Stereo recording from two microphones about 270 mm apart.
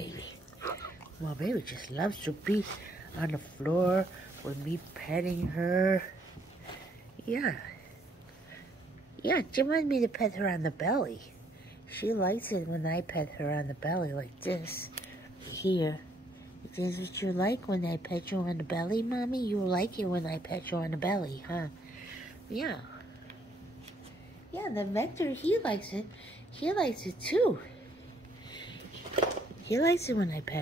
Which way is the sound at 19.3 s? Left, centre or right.
Left.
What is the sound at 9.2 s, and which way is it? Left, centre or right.
Speech, left.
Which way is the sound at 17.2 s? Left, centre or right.
Centre.